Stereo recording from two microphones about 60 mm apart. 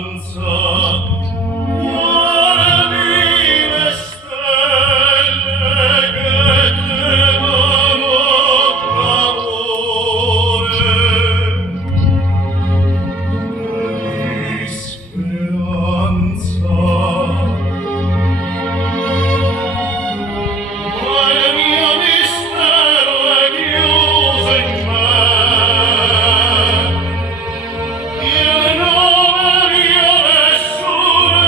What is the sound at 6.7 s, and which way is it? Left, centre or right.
Opera, centre.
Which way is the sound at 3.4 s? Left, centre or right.
Centre.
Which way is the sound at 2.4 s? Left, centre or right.
Left.